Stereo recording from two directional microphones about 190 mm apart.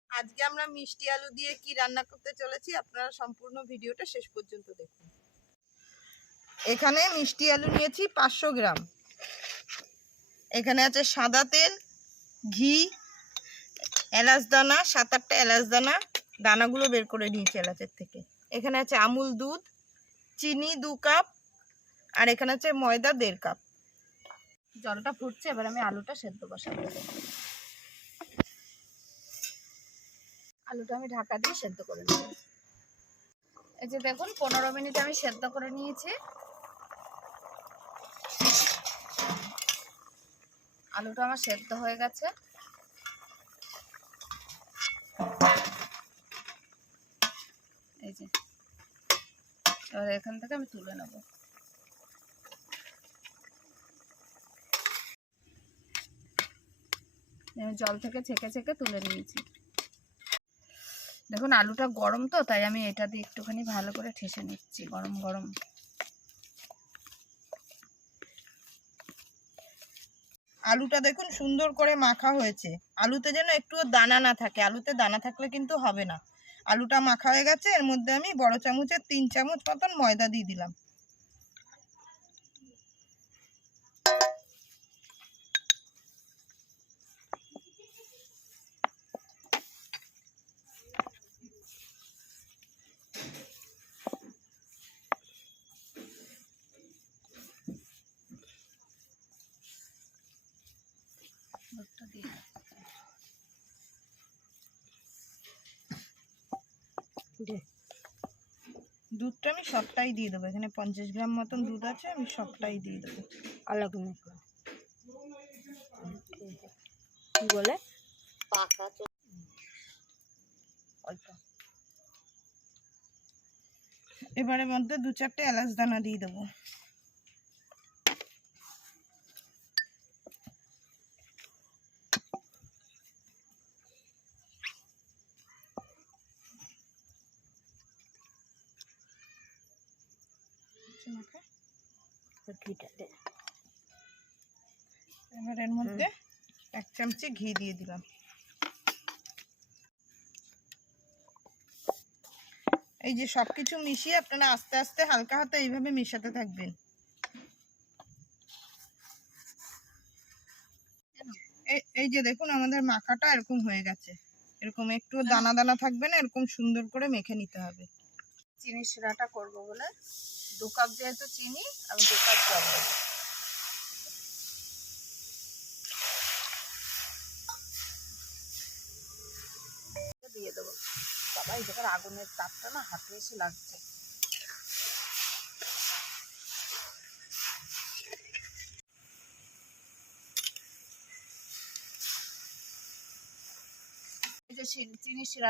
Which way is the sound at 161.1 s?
50° left (ahead or behind).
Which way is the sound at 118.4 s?
30° right (ahead or behind).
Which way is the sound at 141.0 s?
35° left (ahead or behind).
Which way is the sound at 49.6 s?
Centre (ahead or behind).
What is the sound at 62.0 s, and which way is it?
Speech, 15° left (ahead or behind).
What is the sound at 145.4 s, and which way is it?
Speech, 30° left (ahead or behind).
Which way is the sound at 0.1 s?
20° left (ahead or behind).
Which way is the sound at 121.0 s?
Centre (ahead or behind).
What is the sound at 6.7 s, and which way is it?
Speech, 15° left (ahead or behind).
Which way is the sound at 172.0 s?
15° left (ahead or behind).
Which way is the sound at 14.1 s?
5° right (ahead or behind).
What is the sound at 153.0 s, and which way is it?
Speech, 35° left (ahead or behind).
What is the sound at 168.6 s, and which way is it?
Speech, 15° right (ahead or behind).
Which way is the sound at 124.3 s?
35° left (ahead or behind).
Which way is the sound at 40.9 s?
15° right (ahead or behind).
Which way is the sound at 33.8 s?
20° right (ahead or behind).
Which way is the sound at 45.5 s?
15° right (ahead or behind).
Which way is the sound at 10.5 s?
Centre (ahead or behind).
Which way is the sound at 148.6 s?
20° left (ahead or behind).